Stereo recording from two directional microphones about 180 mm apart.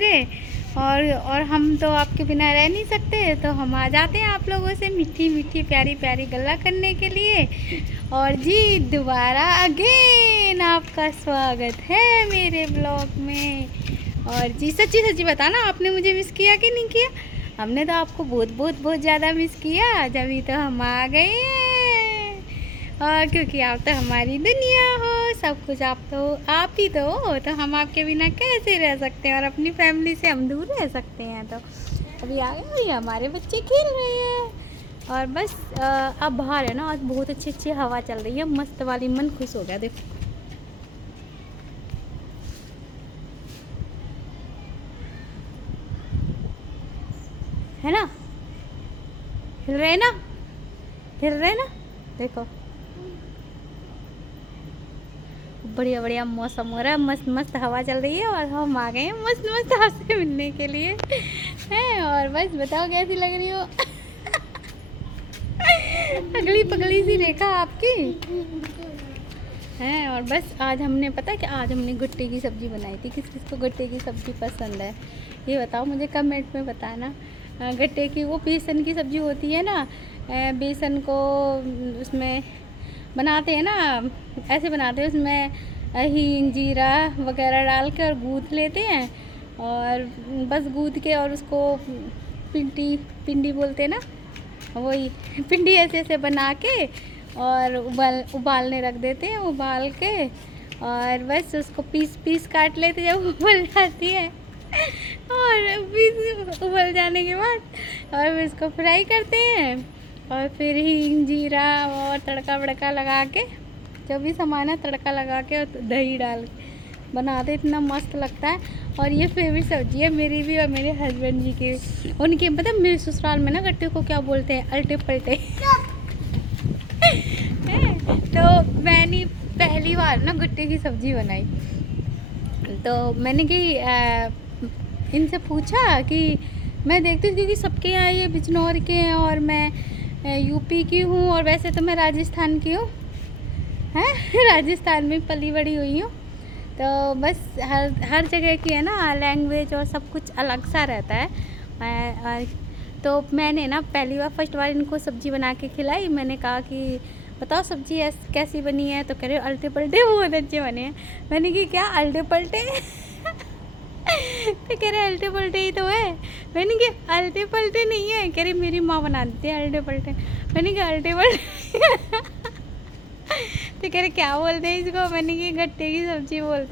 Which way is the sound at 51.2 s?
15° right (ahead or behind).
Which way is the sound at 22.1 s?
25° right (ahead or behind).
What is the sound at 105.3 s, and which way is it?
Speech, 30° right (ahead or behind).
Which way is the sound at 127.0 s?
25° right (ahead or behind).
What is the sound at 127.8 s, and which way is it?
Speech, 25° right (ahead or behind).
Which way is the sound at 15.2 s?
20° right (ahead or behind).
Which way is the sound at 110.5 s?
25° right (ahead or behind).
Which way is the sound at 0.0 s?
10° right (ahead or behind).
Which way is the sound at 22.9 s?
20° right (ahead or behind).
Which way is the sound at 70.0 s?
30° right (ahead or behind).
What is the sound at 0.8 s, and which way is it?
Speech, 10° right (ahead or behind).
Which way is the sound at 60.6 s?
25° right (ahead or behind).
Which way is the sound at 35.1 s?
5° right (ahead or behind).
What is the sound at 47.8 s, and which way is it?
A woman's voice, 5° right (ahead or behind).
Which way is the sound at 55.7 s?
5° right (ahead or behind).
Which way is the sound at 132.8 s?
25° right (ahead or behind).